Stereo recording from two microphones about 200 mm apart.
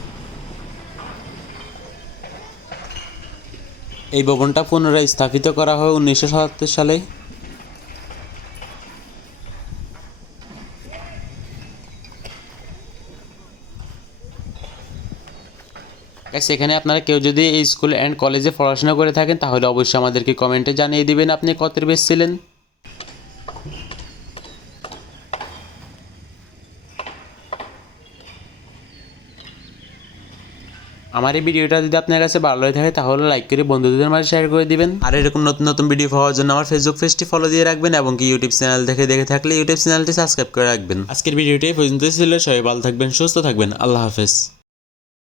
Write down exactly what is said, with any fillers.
এই ভবনটা পুনরায় স্থাপিত করা হয় উনিশশো সাতাত্তর সালে। সেখানে আপনারা কেউ যদি এই স্কুল অ্যান্ড কলেজে পড়াশোনা করে থাকেন তাহলে অবশ্যই আমাদেরকে কমেন্টে জানিয়ে দিবেন আপনি কতের বেশ ছিলেন। আমার এই ভিডিওটা যদি আপনার কাছে ভালো হয়ে থাকে তাহলে লাইক করে বন্ধুদের মাঝে শেয়ার করে দিবেন। আর এরকম নতুন নতুন ভিডিও পাওয়ার জন্য আমার ফেসবুক পেজটি ফলো দিয়ে রাখবেন এবং কি ইউটিউব চ্যানেল দেখে দেখে থাকলে ইউটিউব চ্যানেলটি সাবস্ক্রাইব করে রাখবেন। আজকের ভিডিওটি এই পর্যন্ত ছিল। সবাই ভালো থাকবেন, সুস্থ থাকবেন। আল্লাহ হাফেজ।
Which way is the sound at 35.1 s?
15° left (ahead or behind).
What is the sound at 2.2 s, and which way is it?
Train, 55° left (ahead or behind).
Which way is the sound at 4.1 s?
30° left (ahead or behind).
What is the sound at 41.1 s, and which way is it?
A man's voice, 35° left (ahead or behind).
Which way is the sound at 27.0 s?
30° left (ahead or behind).